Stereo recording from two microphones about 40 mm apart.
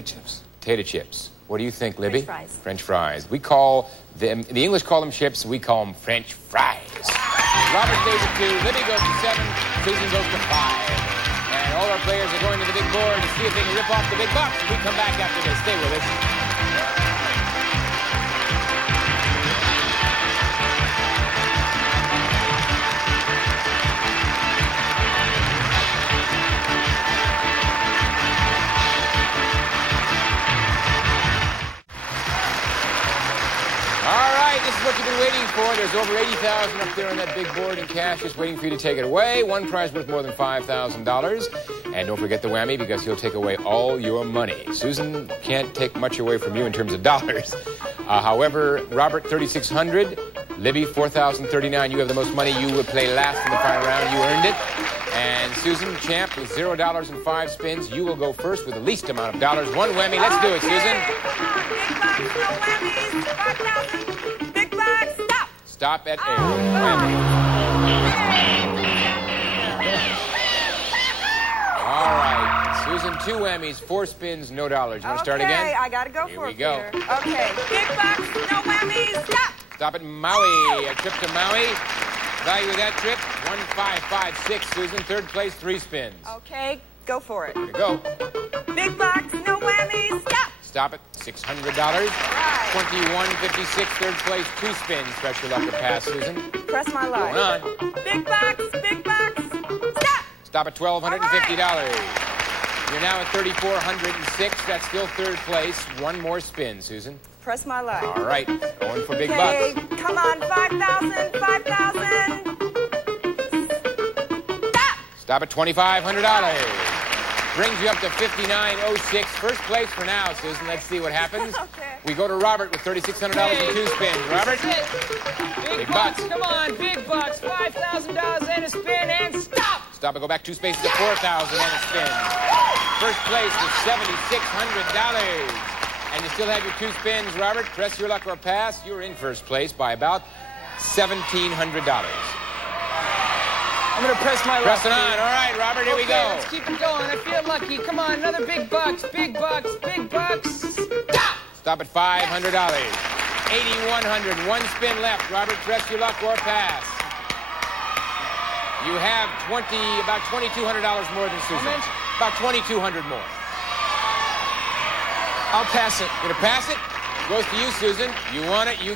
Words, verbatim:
Chips. Potato chips. What do you think, Libby? French fries. French fries. We call them, the English call them chips, we call them French fries. Robert stays at two, Libby goes to seven, Susan goes to five. And all our players are going to the big board to see if they can rip off the big bucks. We come back after this. Stay with us. This is what you've been waiting for. There's over eighty thousand dollars up there on that big board in cash just waiting for you to take it away. One prize worth more than five thousand dollars. And don't forget the whammy because he'll take away all your money. Susan can't take much away from you in terms of dollars. Uh, however, Robert, thirty-six hundred dollars. Libby, four thousand thirty-nine dollars. You have the most money. You will play last in the final round. You earned it. And Susan, champ, with zero dollars and five spins. You will go first with the least amount of dollars. One whammy. Let's do it, Susan. Stop at air. Whammy. All right. Susan, two whammies, four spins, no dollars. You want to start again? Okay, I got to go Here for it. Here we go. Okay. Big bucks, no whammies, stop. Stop at Maui. A trip to Maui. Value of that trip, one, five, five, six. Susan, third place, three spins. Okay, go for it. Here you go. Big bucks, no whammies, stop. Stop at six hundred dollars. Right. twenty-one fifty-six, third place, two spins. Special luck to pass, Susan. Press my luck. Going on. Big bucks, big bucks, stop. Stop at twelve fifty dollars. Right. You're now at thirty-four oh six. That's still third place. One more spin, Susan. Press my luck. All right, going for big okay. bucks. Come on, five thousand, five thousand. Stop. Stop at twenty-five hundred dollars. Brings you up to fifty-nine oh six. First place for now, Susan. Let's see what happens. Okay. We go to Robert with thirty-six hundred dollars and two spins. Robert? Big, big bucks. bucks. Come on, big bucks. five thousand dollars and a spin and stop. Stop and go back two spaces to four thousand dollars and a spin. First place with seventy-six hundred dollars. And you still have your two spins, Robert. Press your luck or pass. You're in first place by about seventeen hundred dollars. I'm going to press my luck. Press it on. All right, Robert, here okay, we go. Let's keep it going. I feel lucky. Come on, another big bucks, big bucks, big bucks. Stop! Stop at five hundred dollars. eighty-one hundred dollars. One spin left. Robert, press your luck or pass. You have twenty, about twenty-two hundred dollars more than Susan. About twenty-two hundred dollars more. I'll pass it. You're going to pass it? Goes to you, Susan. You want it, you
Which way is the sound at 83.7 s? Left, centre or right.
Left.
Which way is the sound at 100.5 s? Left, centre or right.
Left.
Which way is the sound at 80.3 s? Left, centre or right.
Left.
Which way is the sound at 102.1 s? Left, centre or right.
Left.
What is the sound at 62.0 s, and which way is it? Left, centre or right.
Music, left.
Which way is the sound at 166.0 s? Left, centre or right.
Left.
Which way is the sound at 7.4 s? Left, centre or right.
Left.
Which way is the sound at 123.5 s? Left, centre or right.
Left.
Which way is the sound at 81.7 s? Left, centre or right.
Centre.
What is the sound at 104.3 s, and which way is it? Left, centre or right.
Speech, left.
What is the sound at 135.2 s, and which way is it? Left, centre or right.
Speech, left.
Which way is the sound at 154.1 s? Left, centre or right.
Left.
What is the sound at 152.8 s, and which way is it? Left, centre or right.
Applause, left.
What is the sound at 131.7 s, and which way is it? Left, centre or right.
Speech, left.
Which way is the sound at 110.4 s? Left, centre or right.
Left.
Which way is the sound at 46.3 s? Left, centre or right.
Left.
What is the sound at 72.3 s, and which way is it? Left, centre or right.
Speech, left.